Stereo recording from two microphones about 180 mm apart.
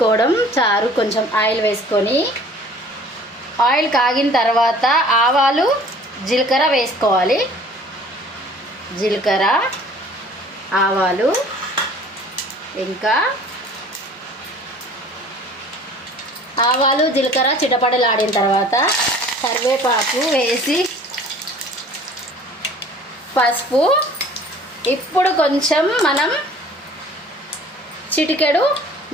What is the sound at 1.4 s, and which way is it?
A woman's voice, 10° left (ahead or behind).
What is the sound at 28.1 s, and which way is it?
A woman's voice, 10° left (ahead or behind).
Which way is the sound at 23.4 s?
5° left (ahead or behind).